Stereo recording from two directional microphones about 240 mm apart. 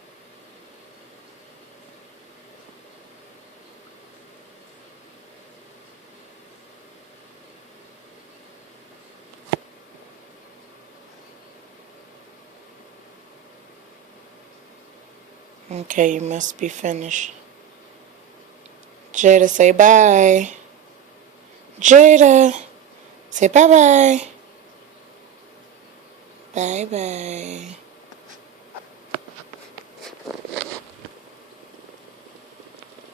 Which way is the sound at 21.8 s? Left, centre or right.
Right.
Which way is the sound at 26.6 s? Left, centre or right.
Right.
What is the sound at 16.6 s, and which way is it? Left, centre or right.
Speech, right.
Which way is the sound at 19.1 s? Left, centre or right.
Right.